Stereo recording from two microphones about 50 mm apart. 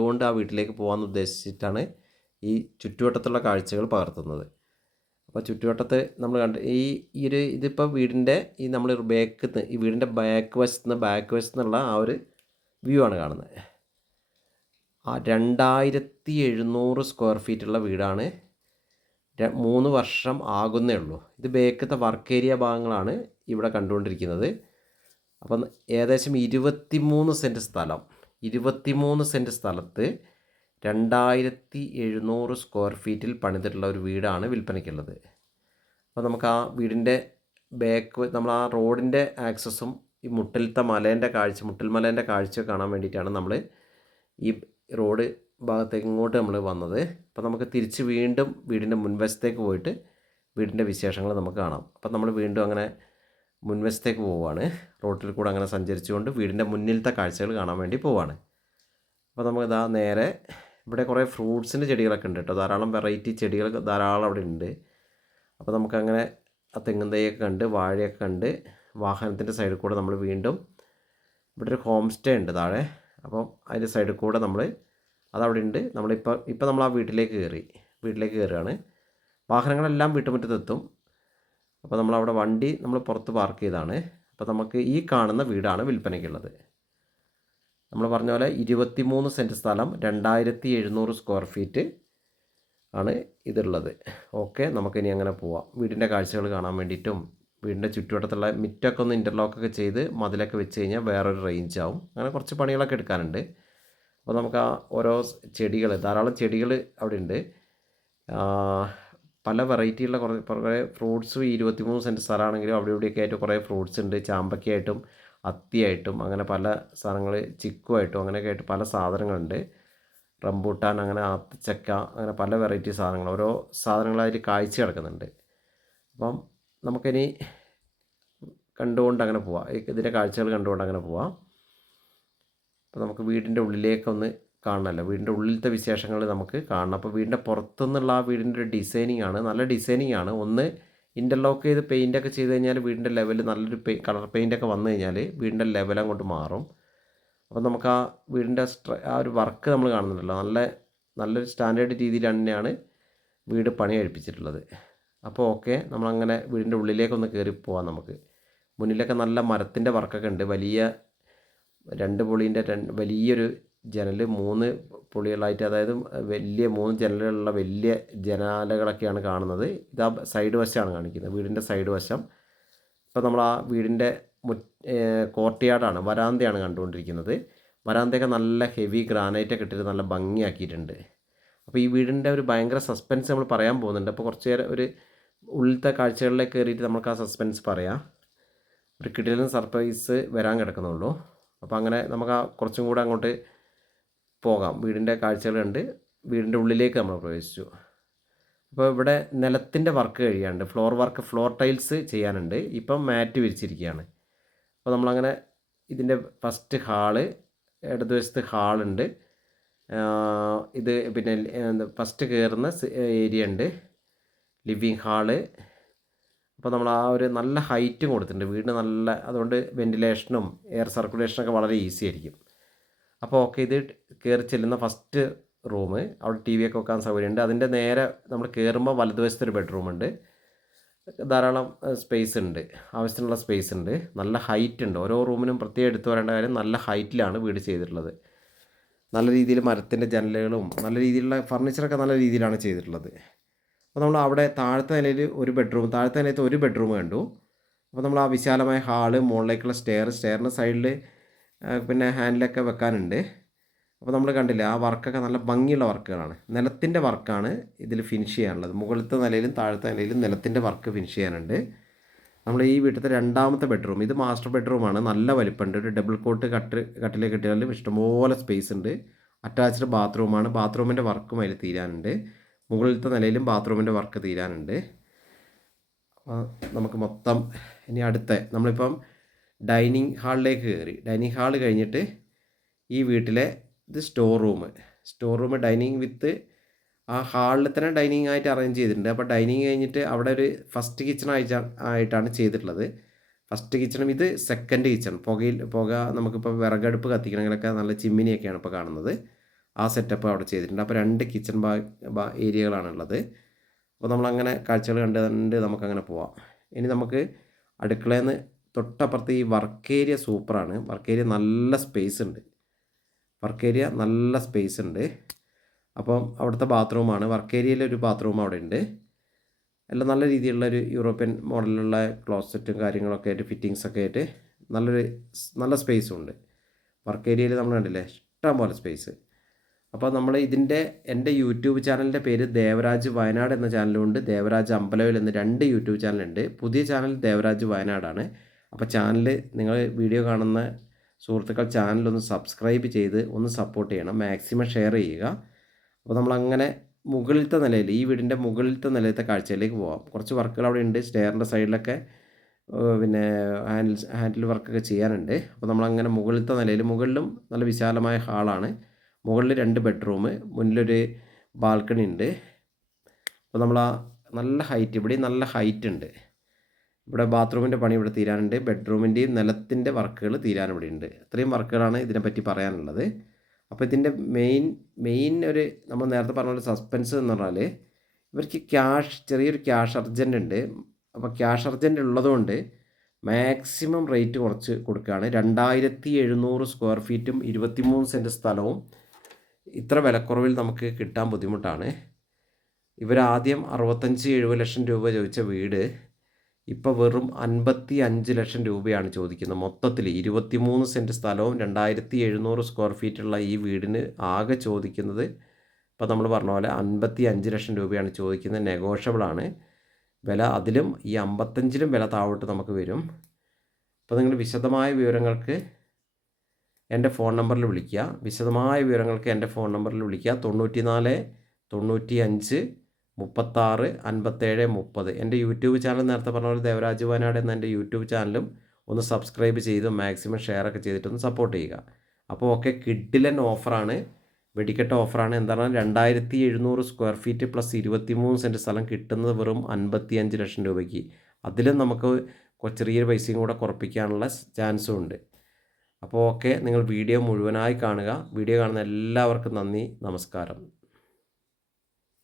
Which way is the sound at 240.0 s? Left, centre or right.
Centre.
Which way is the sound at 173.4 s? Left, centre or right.
Right.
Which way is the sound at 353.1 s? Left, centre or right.
Centre.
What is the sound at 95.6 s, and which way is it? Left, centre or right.
Speech, right.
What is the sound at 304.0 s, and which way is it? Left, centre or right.
Speech, centre.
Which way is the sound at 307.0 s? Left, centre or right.
Centre.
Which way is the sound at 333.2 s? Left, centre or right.
Right.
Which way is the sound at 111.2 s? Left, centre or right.
Right.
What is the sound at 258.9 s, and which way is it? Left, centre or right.
Speech, centre.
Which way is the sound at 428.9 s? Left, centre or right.
Centre.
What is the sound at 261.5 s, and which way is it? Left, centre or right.
Speech, right.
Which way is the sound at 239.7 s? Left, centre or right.
Centre.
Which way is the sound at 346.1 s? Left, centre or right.
Centre.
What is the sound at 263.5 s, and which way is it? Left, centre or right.
Speech, right.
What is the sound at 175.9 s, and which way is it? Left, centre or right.
Speech, right.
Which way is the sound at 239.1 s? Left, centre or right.
Centre.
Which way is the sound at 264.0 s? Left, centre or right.
Right.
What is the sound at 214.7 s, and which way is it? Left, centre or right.
Speech, right.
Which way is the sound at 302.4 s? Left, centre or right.
Right.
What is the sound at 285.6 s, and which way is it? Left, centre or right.
Speech, centre.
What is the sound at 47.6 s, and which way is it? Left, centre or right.
Speech, centre.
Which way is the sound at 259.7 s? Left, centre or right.
Centre.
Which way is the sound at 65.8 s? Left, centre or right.
Centre.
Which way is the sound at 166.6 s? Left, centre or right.
Right.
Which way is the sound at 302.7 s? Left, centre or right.
Centre.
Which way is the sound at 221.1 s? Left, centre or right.
Right.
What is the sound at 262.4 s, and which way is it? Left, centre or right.
Speech, right.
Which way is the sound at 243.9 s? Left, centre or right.
Centre.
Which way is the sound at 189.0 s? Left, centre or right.
Right.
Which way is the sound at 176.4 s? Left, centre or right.
Right.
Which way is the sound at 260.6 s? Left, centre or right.
Centre.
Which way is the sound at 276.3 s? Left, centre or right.
Centre.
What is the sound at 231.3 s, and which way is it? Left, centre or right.
Speech, right.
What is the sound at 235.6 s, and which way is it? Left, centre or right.
Speech, centre.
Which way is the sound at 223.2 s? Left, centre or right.
Right.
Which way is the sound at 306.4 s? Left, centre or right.
Centre.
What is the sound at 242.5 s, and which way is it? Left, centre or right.
Speech, centre.